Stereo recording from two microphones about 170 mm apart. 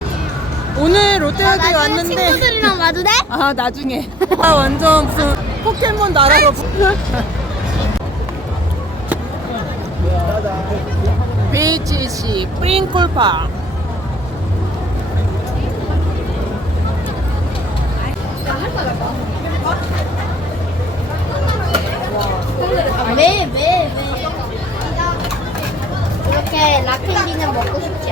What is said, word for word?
오늘 롯데월드에 왔는데 친구들이랑 와도 돼? 아 나중에. 아 완전 무슨 포켓몬 나라가. 비치시 프링콜파. 왜 왜 왜? 이렇게 락캔디는 먹고 싶지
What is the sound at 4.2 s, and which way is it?
Speech, 15° right (ahead or behind).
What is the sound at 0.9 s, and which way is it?
Speech, 5° left (ahead or behind).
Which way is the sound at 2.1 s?
20° right (ahead or behind).